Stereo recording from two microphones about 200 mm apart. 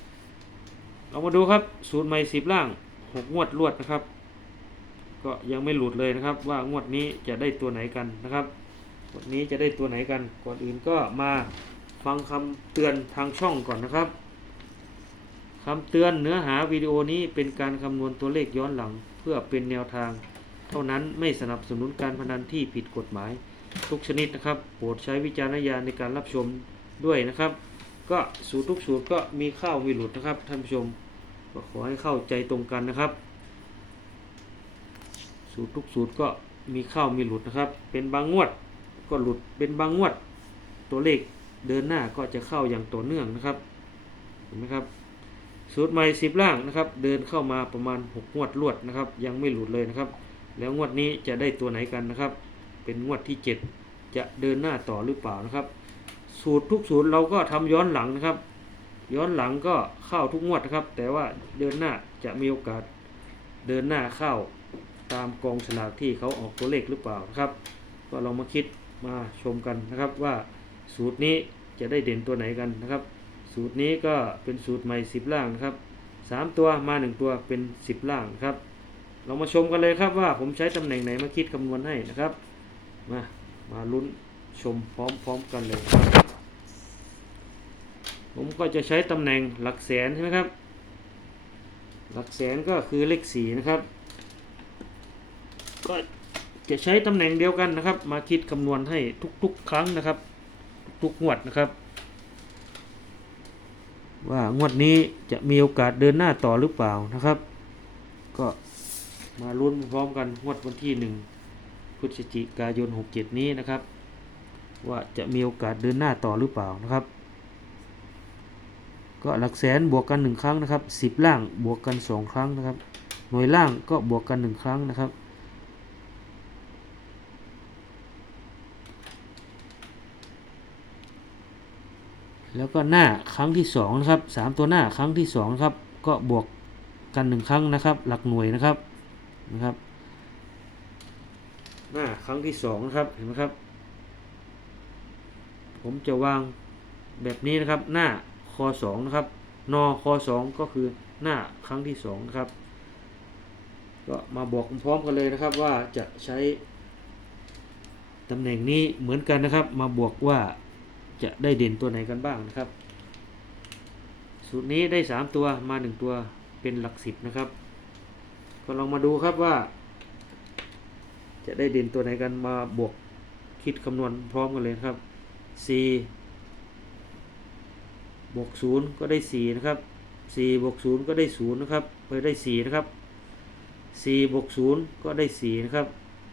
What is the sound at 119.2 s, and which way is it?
Speech, 15° left (ahead or behind).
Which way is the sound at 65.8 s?
5° left (ahead or behind).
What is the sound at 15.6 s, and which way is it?
A man's voice, 5° left (ahead or behind).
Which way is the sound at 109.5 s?
15° left (ahead or behind).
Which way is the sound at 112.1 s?
5° left (ahead or behind).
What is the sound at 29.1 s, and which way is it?
Speech, 5° right (ahead or behind).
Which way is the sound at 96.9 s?
15° left (ahead or behind).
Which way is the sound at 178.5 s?
10° left (ahead or behind).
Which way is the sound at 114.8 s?
10° left (ahead or behind).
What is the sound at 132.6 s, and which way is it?
Speech, 25° left (ahead or behind).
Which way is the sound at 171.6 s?
10° left (ahead or behind).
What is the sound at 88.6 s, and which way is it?
Speech, 5° left (ahead or behind).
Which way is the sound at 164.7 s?
5° left (ahead or behind).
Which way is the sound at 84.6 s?
10° left (ahead or behind).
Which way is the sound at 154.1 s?
10° left (ahead or behind).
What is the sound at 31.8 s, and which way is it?
Speech, 10° left (ahead or behind).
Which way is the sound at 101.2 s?
5° left (ahead or behind).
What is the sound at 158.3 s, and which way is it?
Speech, 40° left (ahead or behind).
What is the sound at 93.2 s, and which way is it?
Speech, 10° left (ahead or behind).